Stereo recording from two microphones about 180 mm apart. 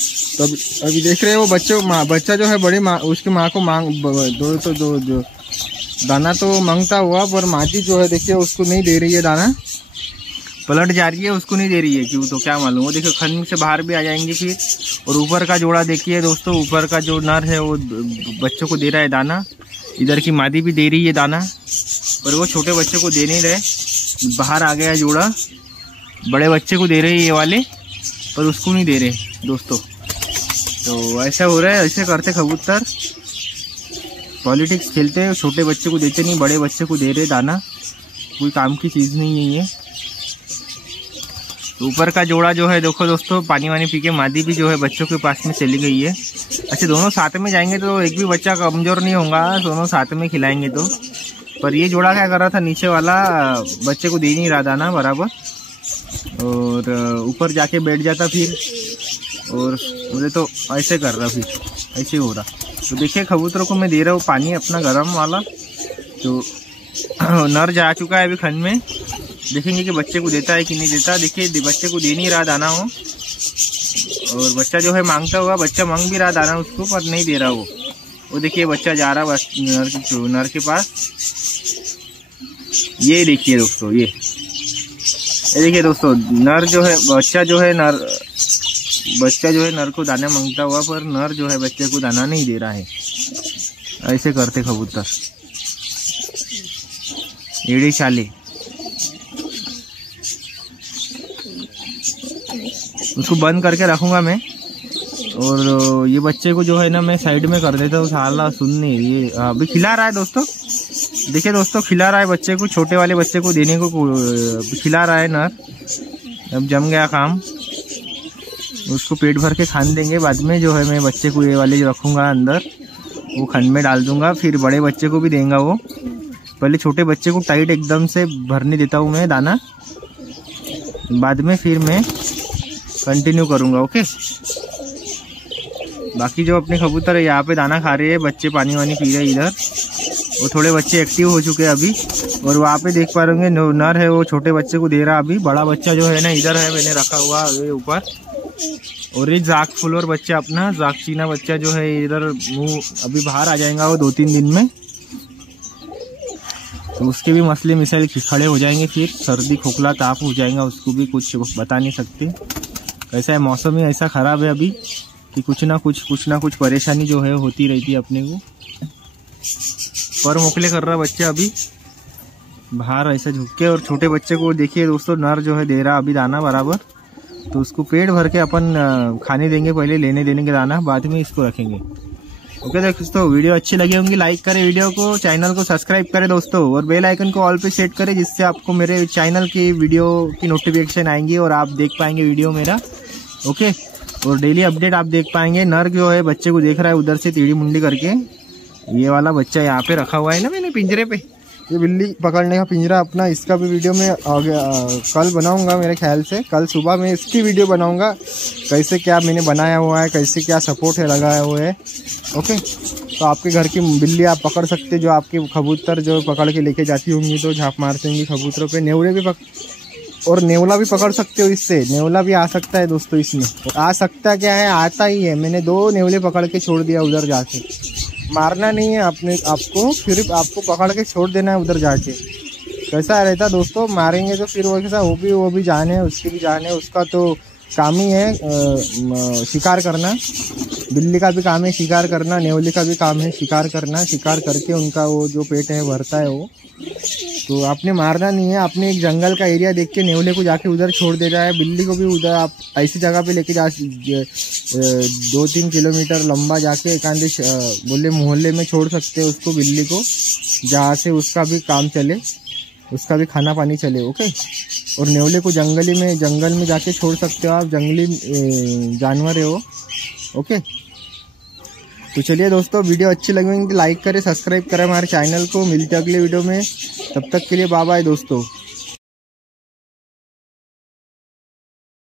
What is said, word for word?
तो अभी अभी देख रहे हैं वो बच्चों माँ बच्चा जो है बड़ी माँ उसकी माँ को मांग दो तो दो जो दाना तो मांगता हुआ, पर माजी जो है देखिए उसको नहीं दे रही है दाना, पलट जा रही है, उसको नहीं दे रही है क्यों तो क्या मालूम। वो देखिए खन से बाहर भी आ जाएंगे फिर। और ऊपर का जोड़ा देखिए दोस्तों, ऊपर का जो नर है वो बच्चों को दे रहा है दाना, इधर की मादी भी दे रही है दाना, पर वो छोटे बच्चे को दे नहीं रहे। बाहर आ गया जोड़ा, बड़े बच्चे को दे रहे हैं ये वाले, पर उसको नहीं दे रहे दोस्तों। तो ऐसा हो रहा है, ऐसे करते कबूतर पॉलिटिक्स खेलते हैं, छोटे बच्चे को देते नहीं, बड़े बच्चे को दे रहे दाना, कोई काम की चीज़ नहीं है ये। तो ऊपर का जोड़ा जो है देखो दोस्तों पानी वानी पी के, मादी भी जो है बच्चों के पास में चली गई है। अच्छा दोनों साथ में जाएंगे तो एक भी बच्चा कमज़ोर नहीं होगा, दोनों साथ में खिलाएंगे तो। पर ये जोड़ा क्या कर रहा था, नीचे वाला बच्चे को दे नहीं रहा दाना बराबर, और ऊपर जाके बैठ जाता फिर, और मुझे तो ऐसे कर रहा फिर ऐसे हो रहा। तो देखिए कबूतरों को मैं दे रहा हूँ पानी अपना गर्म वाला। तो नर जा चुका है अभी खन में, देखेंगे कि बच्चे को देता है कि नहीं देता। देखिए बच्चे को दे नहीं रहा दाना हो, और बच्चा जो है मांगता हुआ, बच्चा मांग भी रहा दाना उसको, पर नहीं दे रहा वो। वो देखिए बच्चा जा रहा नर के नर के पास। ये देखिए दोस्तों, ये ये देखिए दोस्तों, नर जो है बच्चा जो है नर बच्चा जो है नर को दाना मांगता हुआ, पर नर जो है बच्चे को दाना नहीं दे रहा है। ऐसे करते कबूतर एड़ी चाले। उसको बंद करके रखूंगा मैं, और ये बच्चे को जो है ना मैं साइड में कर देता हूँ, साला सुनने। ये अभी खिला रहा है दोस्तों, देखिए दोस्तों खिला रहा है बच्चे को, छोटे वाले बच्चे को देने को खिला रहा है नर। अब जम गया काम, उसको पेट भर के खान देंगे। बाद में जो है मैं बच्चे को ये वाले रखूँगा अंदर, वो खन में डाल दूंगा, फिर बड़े बच्चे को भी देंगे वो। पहले छोटे बच्चे को टाइट एकदम से भरने देता हूँ मैं दाना, बाद में फिर मैं कंटिन्यू करूँगा। ओके, बाकी जो अपने कबूतर है यहाँ पे दाना खा रहे हैं, बच्चे पानी वानी पी रहे हैं इधर। वो थोड़े बच्चे एक्टिव हो चुके हैं अभी, और वहाँ पे देख पा रहे होंगे नर है वो छोटे बच्चे को दे रहा अभी। बड़ा बच्चा जो है ना इधर है, मैंने रखा हुआ ऊपर। और ये जाक फुलर बच्चा अपना जाक चीना बच्चा जो है इधर मुँह अभी बाहर आ जाएगा वो दो तीन दिन में, तो उसके भी मसले मिसाइल खड़े हो जाएंगे, फिर सर्दी खोखला ताप हो जाएगा, उसको भी कुछ बता नहीं सकते। कैसा है मौसम ही ऐसा ख़राब है अभी कि कुछ ना कुछ कुछ ना कुछ परेशानी जो है होती रहती है अपने को। पर मोकले कर रहा बच्चा अभी बाहर ऐसा झुक के, और छोटे बच्चे को देखिए दोस्तों नर जो है दे रहा अभी दाना बराबर। तो उसको पेट भर के अपन खाने देंगे, पहले लेने देने के दाना, बाद में इसको रखेंगे। ओके दोस्तों, वीडियो अच्छी लगी होंगी लाइक करें वीडियो को, चैनल को सब्सक्राइब करें दोस्तों, और बेल आइकन को ऑल पे सेट करें, जिससे आपको मेरे चैनल की वीडियो की नोटिफिकेशन आएंगी और आप देख पाएंगे वीडियो मेरा। ओके, और डेली अपडेट आप देख पाएंगे। नर जो है बच्चे को देख रहा है उधर से टीढ़ी मुंडी करके, ये वाला बच्चा यहाँ पे रखा हुआ है ना मैंने पिंजरे पे, ये बिल्ली पकड़ने का पिंजरा अपना, इसका भी वीडियो मैं आगे कल बनाऊंगा मेरे ख्याल से। कल सुबह मैं इसकी वीडियो बनाऊंगा, कैसे क्या मैंने बनाया हुआ है, कैसे क्या सपोर्ट है लगाया हुआ है। ओके, तो आपके घर की बिल्ली आप पकड़ सकते, जो आपके कबूतर जो पकड़ के लेके जाती होंगी तो झाँप मारते होंगी कबूतरों पे। नेवले भी पक और नेवला भी पकड़ सकते हो इससे, नेवला भी आ सकता है दोस्तों इसमें। आ सकता क्या है, आता ही है। मैंने दो नेवले पकड़ के छोड़ दिया उधर जाके, मारना नहीं है आपने आपको, सिर्फ आपको पकड़ के छोड़ देना है उधर जाके। कैसा रहता दोस्तों, मारेंगे तो फिर वो कैसा, वो भी वो भी जान है, उसकी भी जान है, उसका तो काम ही है आ, शिकार करना। बिल्ली का भी काम है शिकार करना, नेवली का भी काम है शिकार करना। शिकार करके उनका वो जो पेट है भरता है वो। तो आपने मारना नहीं है, आपने एक जंगल का एरिया देख के नेवले को जाके उधर छोड़ देना है, बिल्ली को भी उधर आप ऐसी जगह पे लेके जा, दो तीन किलोमीटर लंबा जाके एकांत बोले मोहल्ले में छोड़ सकते हैं उसको, बिल्ली को, जहाँ से उसका भी काम चले, उसका भी खाना पानी चले। ओके, और नेवले को जंगली में जंगल में जाके छोड़ सकते हो आप, जंगली जानवर है वो। ओके, तो चलिए दोस्तों, वीडियो अच्छी लगी होगी लाइक करें, सब्सक्राइब करें हमारे चैनल को। मिलते हैं अगले वीडियो में, तब तक के लिए बाय बाय दोस्तों।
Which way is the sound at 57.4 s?
25° right (ahead or behind).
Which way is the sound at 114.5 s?
10° right (ahead or behind).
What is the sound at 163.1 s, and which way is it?
Speech, 30° right (ahead or behind).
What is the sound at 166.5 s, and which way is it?
Speech, 15° right (ahead or behind).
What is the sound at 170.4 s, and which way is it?
Speech, 10° right (ahead or behind).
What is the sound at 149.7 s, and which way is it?
Speech, 5° left (ahead or behind).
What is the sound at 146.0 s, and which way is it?
Speech, 5° right (ahead or behind).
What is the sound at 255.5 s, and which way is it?
Speech, 30° right (ahead or behind).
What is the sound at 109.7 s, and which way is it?
Speech, 10° right (ahead or behind).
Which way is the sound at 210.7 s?
Centre (ahead or behind).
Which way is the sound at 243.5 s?
10° right (ahead or behind).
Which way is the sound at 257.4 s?
50° right (ahead or behind).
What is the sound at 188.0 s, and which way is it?
Speech, 20° right (ahead or behind).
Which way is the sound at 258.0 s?
25° right (ahead or behind).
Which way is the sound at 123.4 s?
5° right (ahead or behind).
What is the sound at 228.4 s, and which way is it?
Speech, 10° right (ahead or behind).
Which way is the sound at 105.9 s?
20° right (ahead or behind).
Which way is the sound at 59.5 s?
Centre (ahead or behind).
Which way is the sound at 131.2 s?
20° right (ahead or behind).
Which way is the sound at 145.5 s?
30° right (ahead or behind).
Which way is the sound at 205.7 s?
10° right (ahead or behind).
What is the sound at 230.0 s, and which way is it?
Speech, 10° right (ahead or behind).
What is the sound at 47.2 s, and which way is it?
Speech, 10° right (ahead or behind).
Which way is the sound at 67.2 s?
5° right (ahead or behind).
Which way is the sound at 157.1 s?
25° right (ahead or behind).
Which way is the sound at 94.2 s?
15° right (ahead or behind).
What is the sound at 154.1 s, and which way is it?
Speech, 25° right (ahead or behind).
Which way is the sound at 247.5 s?
5° right (ahead or behind).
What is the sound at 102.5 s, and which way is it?
Bird, 5° left (ahead or behind).